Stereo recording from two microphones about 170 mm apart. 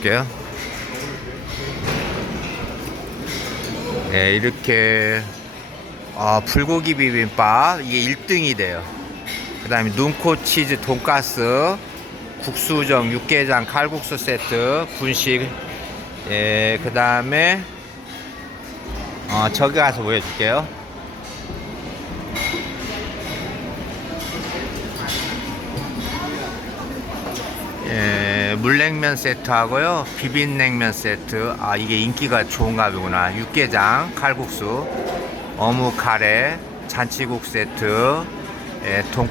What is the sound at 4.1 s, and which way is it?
Speech, 25° right (ahead or behind).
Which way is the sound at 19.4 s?
20° right (ahead or behind).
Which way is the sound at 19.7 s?
20° right (ahead or behind).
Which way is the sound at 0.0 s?
10° right (ahead or behind).